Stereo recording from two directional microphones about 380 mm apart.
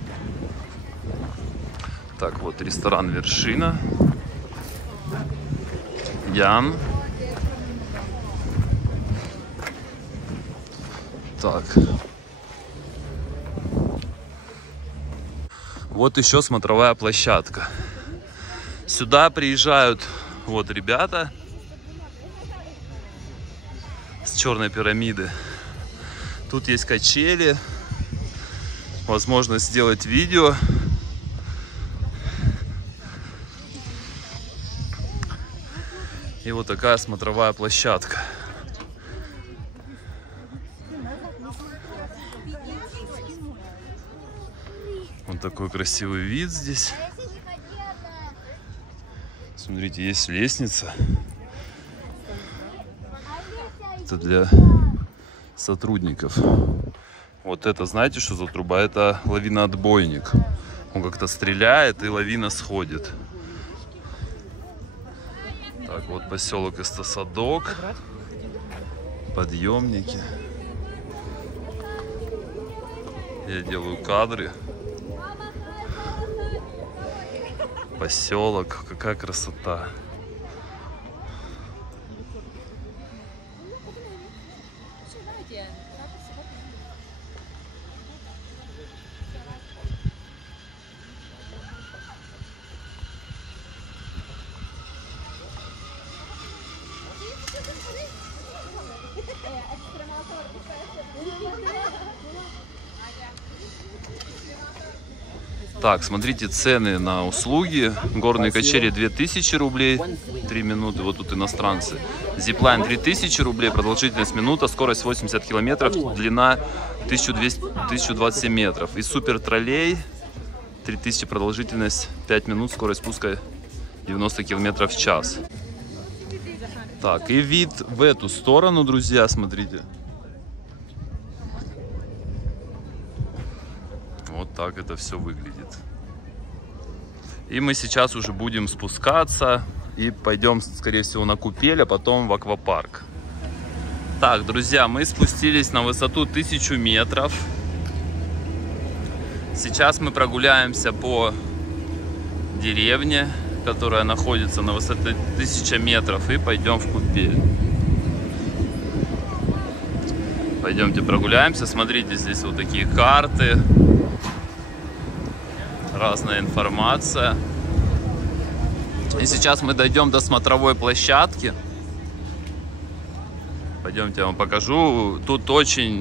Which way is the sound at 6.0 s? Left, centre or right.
Centre.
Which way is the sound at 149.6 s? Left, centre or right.
Centre.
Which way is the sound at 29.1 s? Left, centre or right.
Centre.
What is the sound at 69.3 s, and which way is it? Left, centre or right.
A man's voice, centre.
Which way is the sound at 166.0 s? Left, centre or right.
Centre.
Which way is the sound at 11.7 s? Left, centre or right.
Centre.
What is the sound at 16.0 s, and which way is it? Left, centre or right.
Speech, centre.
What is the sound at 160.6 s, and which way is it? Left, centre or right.
Speech, centre.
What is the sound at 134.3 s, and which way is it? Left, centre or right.
Speech, centre.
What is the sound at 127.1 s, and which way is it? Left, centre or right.
Speech, centre.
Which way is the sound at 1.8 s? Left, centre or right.
Centre.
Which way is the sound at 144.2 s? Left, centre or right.
Centre.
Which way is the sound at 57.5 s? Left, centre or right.
Centre.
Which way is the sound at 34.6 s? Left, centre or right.
Centre.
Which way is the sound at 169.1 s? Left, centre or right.
Centre.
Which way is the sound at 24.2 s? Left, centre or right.
Centre.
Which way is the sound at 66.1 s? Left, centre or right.
Centre.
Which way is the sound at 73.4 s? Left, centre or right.
Centre.